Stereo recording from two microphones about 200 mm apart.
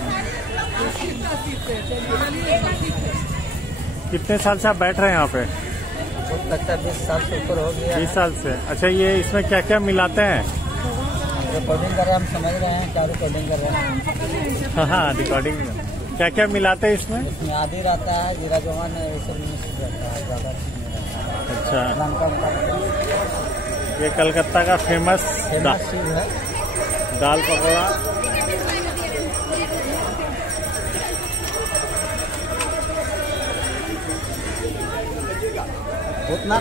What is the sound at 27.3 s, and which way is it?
Speech, 40° left (ahead or behind).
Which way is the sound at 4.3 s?
10° left (ahead or behind).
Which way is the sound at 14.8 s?
10° left (ahead or behind).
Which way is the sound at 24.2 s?
5° left (ahead or behind).